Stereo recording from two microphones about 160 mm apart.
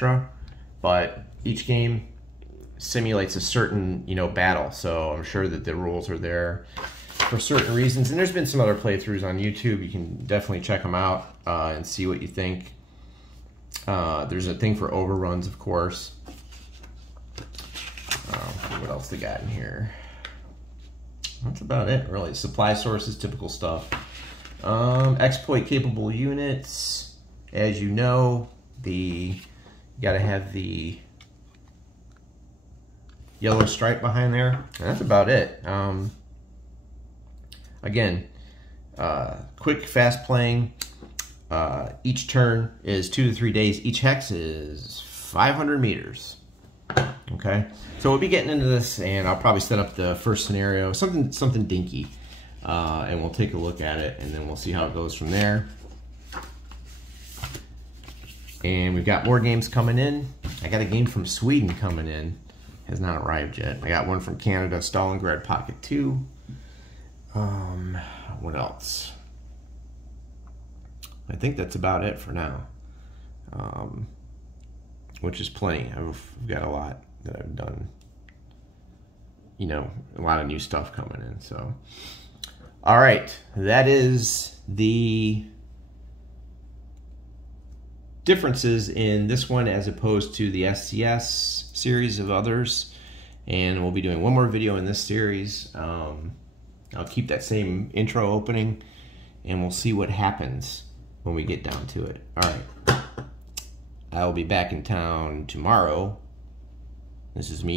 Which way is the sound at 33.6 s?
30° right (ahead or behind).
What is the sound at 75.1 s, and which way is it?
Speech, 35° right (ahead or behind).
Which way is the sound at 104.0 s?
40° right (ahead or behind).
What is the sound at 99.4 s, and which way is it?
Speech, 50° right (ahead or behind).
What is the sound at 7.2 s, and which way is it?
Speech, 35° right (ahead or behind).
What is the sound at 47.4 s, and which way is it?
Speech, 15° right (ahead or behind).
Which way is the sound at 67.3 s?
35° right (ahead or behind).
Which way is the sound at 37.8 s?
15° right (ahead or behind).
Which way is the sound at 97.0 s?
45° right (ahead or behind).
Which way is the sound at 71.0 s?
45° right (ahead or behind).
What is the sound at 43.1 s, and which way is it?
Speech, 10° right (ahead or behind).